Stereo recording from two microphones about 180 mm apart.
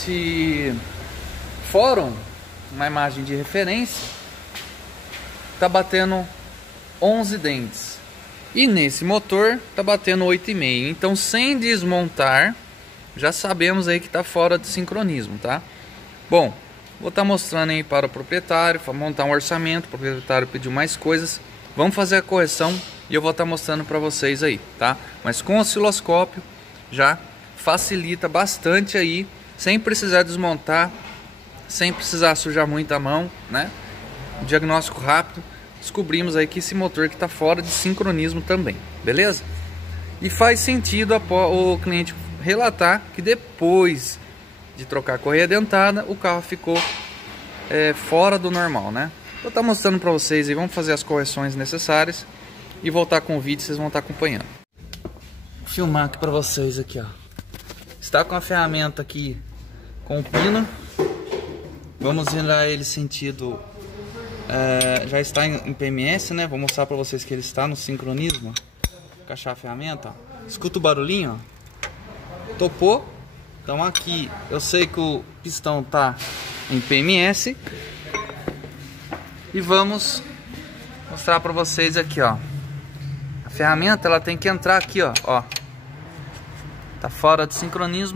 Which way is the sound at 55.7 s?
25° left (ahead or behind).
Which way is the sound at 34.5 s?
Centre (ahead or behind).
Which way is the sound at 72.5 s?
50° left (ahead or behind).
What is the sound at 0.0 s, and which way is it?
Speech, 5° left (ahead or behind).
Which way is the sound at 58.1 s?
30° left (ahead or behind).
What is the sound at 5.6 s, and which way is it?
Speech, 5° left (ahead or behind).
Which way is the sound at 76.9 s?
5° left (ahead or behind).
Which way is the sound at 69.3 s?
40° left (ahead or behind).